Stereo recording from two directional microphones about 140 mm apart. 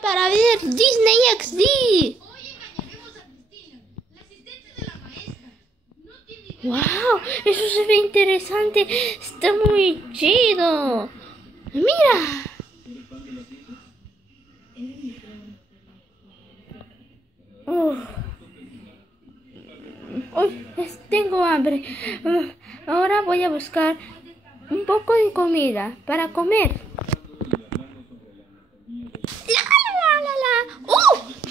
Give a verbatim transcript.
para ver Disney X D. Oye, añadimos a Cristina, la asistente de la maestra. No tiene idea. Wow, eso se ve interesante. Está muy chido. Mira. Oh. Oh, tengo hambre. Ahora voy a buscar un poco de comida para comer.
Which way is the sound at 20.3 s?
10° left (ahead or behind).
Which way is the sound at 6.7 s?
15° left (ahead or behind).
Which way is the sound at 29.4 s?
5° right (ahead or behind).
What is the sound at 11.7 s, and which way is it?
Speech, 15° left (ahead or behind).